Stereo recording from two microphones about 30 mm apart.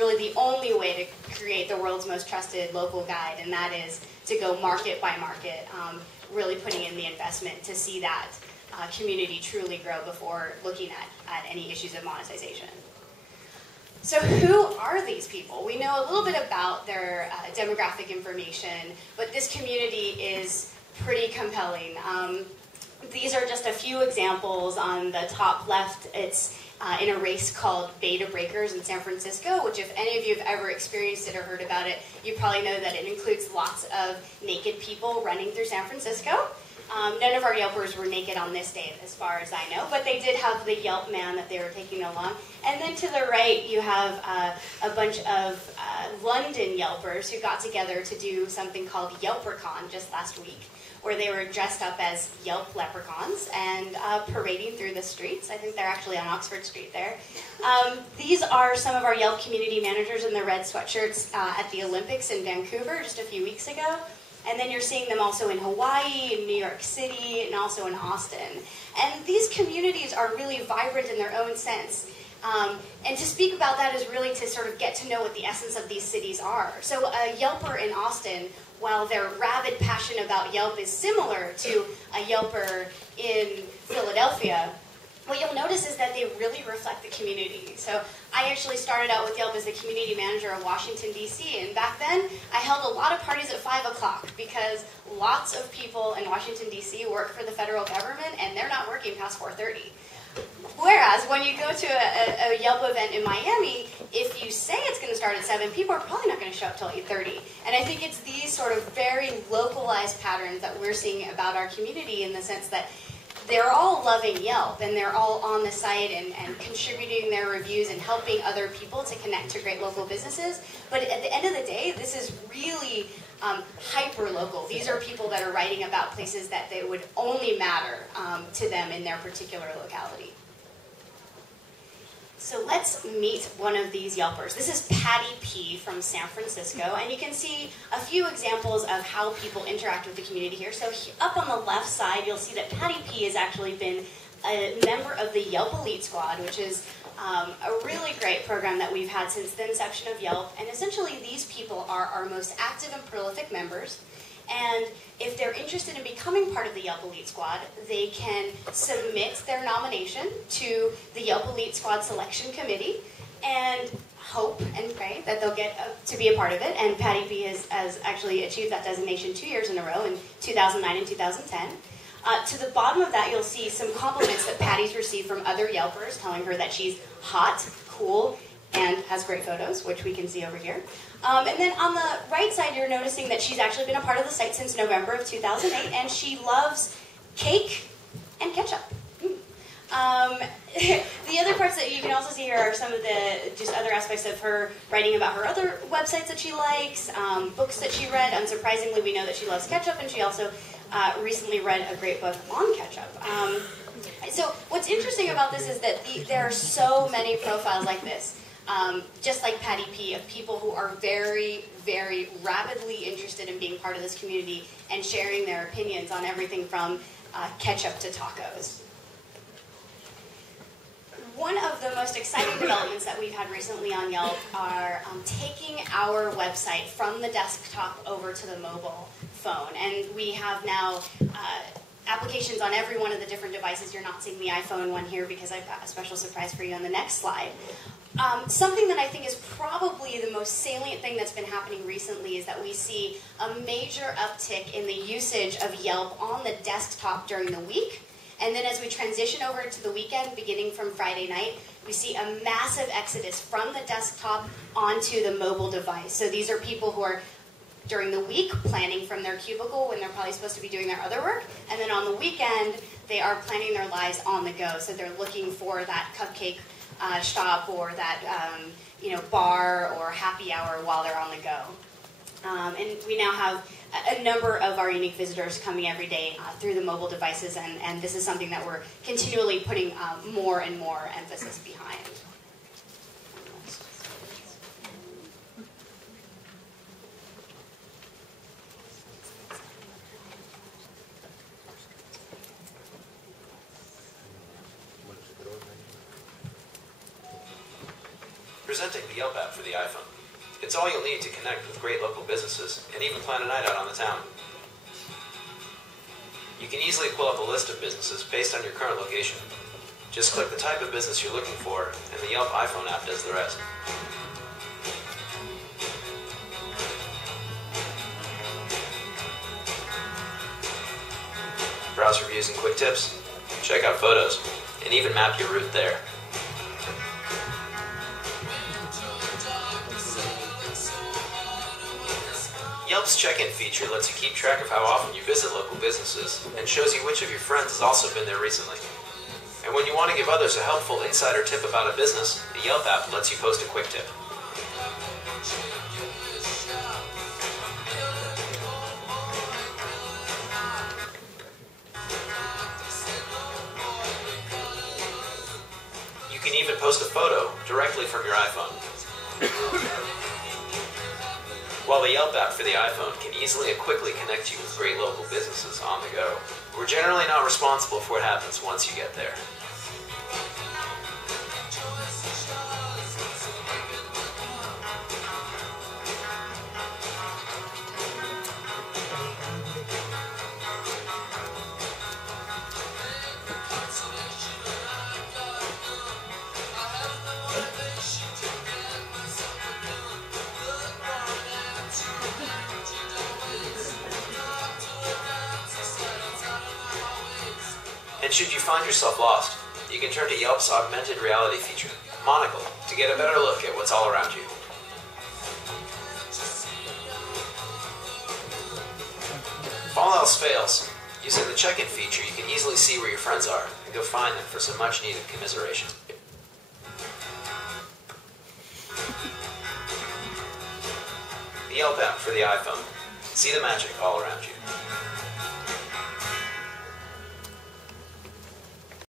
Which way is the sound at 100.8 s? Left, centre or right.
Centre.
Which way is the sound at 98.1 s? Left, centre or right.
Centre.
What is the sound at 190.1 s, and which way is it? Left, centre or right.
A woman's voice, centre.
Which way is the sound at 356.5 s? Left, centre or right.
Left.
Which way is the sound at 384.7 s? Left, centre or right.
Centre.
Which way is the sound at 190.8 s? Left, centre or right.
Centre.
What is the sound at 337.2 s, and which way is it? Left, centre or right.
Speech, centre.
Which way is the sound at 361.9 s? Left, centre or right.
Centre.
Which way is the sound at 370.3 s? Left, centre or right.
Centre.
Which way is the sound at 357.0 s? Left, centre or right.
Centre.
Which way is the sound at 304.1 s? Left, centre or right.
Centre.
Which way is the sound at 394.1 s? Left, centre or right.
Centre.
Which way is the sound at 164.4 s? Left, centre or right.
Centre.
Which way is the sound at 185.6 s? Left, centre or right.
Centre.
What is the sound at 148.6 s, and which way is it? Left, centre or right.
A woman's voice, centre.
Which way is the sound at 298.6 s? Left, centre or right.
Centre.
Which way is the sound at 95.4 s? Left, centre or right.
Centre.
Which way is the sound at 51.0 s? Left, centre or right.
Centre.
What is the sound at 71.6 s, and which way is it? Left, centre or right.
A woman's voice, centre.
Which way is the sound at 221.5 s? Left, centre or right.
Centre.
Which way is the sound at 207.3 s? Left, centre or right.
Centre.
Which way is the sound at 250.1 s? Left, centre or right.
Centre.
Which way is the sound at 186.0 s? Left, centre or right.
Centre.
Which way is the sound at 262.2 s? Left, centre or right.
Centre.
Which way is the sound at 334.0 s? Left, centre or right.
Centre.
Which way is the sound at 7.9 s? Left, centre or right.
Centre.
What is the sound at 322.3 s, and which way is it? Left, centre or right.
A man's voice, centre.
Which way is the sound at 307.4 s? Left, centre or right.
Centre.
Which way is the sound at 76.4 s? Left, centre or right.
Centre.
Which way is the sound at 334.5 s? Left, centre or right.
Centre.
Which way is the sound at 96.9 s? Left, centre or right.
Centre.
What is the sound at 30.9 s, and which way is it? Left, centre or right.
A woman's voice, centre.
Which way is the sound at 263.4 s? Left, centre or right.
Centre.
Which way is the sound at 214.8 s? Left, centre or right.
Centre.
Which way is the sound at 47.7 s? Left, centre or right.
Centre.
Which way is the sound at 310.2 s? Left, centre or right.
Centre.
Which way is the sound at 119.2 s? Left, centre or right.
Centre.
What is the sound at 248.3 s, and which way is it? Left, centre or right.
A woman's voice, centre.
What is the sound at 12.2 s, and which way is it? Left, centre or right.
A woman's voice, centre.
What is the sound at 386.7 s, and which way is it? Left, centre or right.
Music, centre.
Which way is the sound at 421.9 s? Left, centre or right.
Centre.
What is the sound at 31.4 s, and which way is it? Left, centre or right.
A woman's voice, centre.